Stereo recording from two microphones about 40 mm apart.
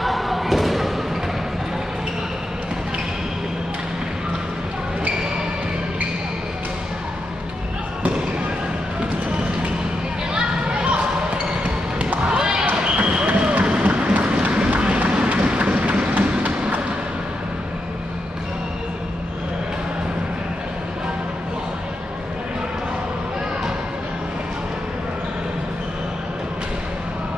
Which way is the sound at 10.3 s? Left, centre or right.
Right.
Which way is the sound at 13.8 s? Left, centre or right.
Right.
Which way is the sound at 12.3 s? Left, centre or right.
Centre.